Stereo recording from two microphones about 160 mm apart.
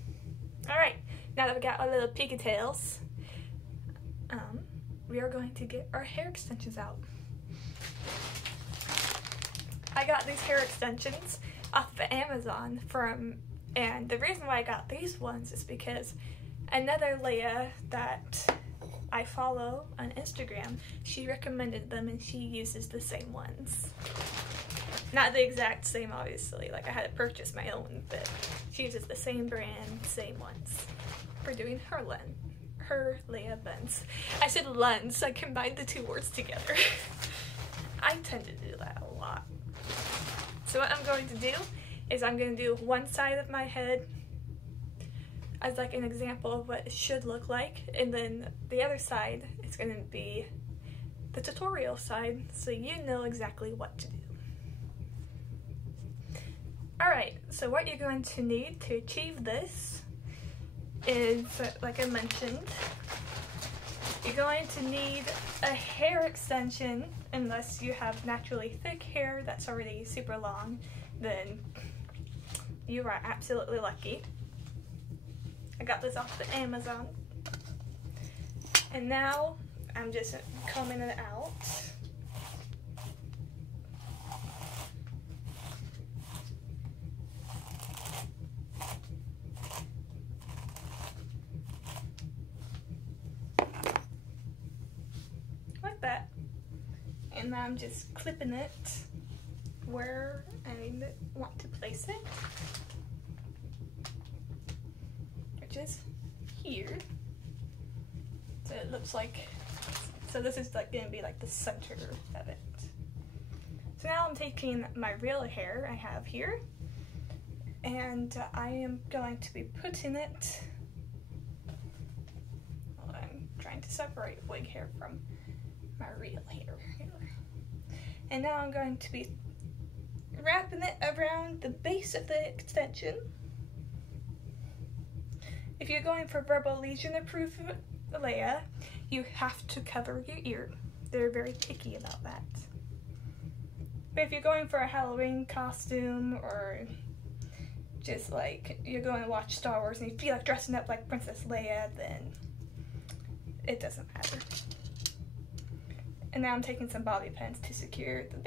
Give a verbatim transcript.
Alright, now that we got our little pigtails, um, we are going to get our hair extensions out. I got these hair extensions off of Amazon from, and the reason why I got these ones is because another Leah that I follow on Instagram, she recommended them and she uses the same ones. Not the exact same, obviously, like I had to purchase my own, but she uses the same brand, same ones for doing her lens, her Leah buns. I said lens, I combined the two words together. I tend to do that a lot. So what I'm going to do is I'm going to do one side of my head as like an example of what it should look like, and then the other side is going to be the tutorial side, so you know exactly what to do. Alright, so what you're going to need to achieve this is, like I mentioned, you're going to need a hair extension, unless you have naturally thick hair that's already super long, then you are absolutely lucky. I got this off the Amazon. And now I'm just combing it out. Like that. And now I'm just clipping it where I want to place it. Is here, so it looks like, so this is like going to be like the center of it. So now I'm taking my real hair I have here, and uh, I am going to be putting it, well, I'm trying to separate wig hair from my real hair here, and now I'm going to be wrapping it around the base of the extension. If you're going for Verbal Legion approved Leah, you have to cover your ear. They're very picky about that. But if you're going for a Halloween costume, or just like you're going to watch Star Wars and you feel like dressing up like Princess Leia, then it doesn't matter. And now I'm taking some bobby pins to secure the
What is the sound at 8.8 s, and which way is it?
Crumpling, 10° right (ahead or behind).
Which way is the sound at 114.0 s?
15° left (ahead or behind).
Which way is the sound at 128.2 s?
10° left (ahead or behind).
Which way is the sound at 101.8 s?
10° left (ahead or behind).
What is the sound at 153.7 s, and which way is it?
Speech, 10° left (ahead or behind).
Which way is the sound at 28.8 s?
10° left (ahead or behind).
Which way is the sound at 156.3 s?
5° left (ahead or behind).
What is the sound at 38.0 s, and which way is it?
A woman's voice, 5° left (ahead or behind).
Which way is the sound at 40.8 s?
5° left (ahead or behind).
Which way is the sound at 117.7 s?
15° left (ahead or behind).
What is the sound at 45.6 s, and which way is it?
A woman's voice, 10° left (ahead or behind).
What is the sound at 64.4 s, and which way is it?
A woman's voice, 10° left (ahead or behind).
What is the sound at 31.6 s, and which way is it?
A woman's voice, 10° left (ahead or behind).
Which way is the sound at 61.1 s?
5° left (ahead or behind).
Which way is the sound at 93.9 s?
55° right (ahead or behind).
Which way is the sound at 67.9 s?
10° left (ahead or behind).